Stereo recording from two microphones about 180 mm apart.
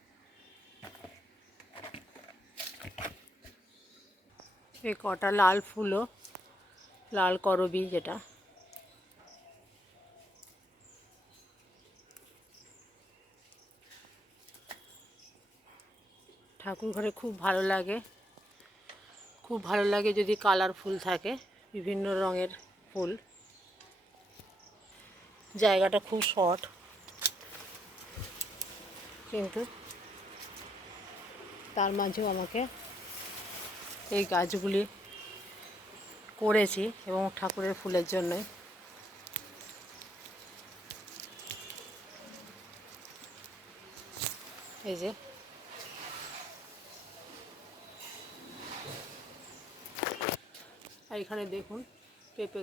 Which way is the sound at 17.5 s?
5° left (ahead or behind).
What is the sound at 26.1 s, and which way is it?
Speech, 25° right (ahead or behind).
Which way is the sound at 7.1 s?
10° left (ahead or behind).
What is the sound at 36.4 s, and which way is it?
Speech, 5° left (ahead or behind).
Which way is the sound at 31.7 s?
45° left (ahead or behind).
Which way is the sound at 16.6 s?
10° left (ahead or behind).